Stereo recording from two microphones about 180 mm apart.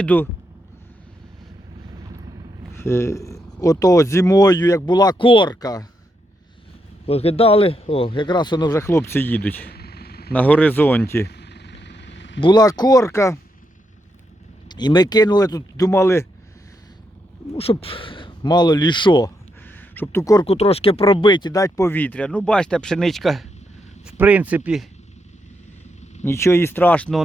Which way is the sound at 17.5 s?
30° left (ahead or behind).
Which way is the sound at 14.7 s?
25° left (ahead or behind).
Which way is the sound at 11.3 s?
70° left (ahead or behind).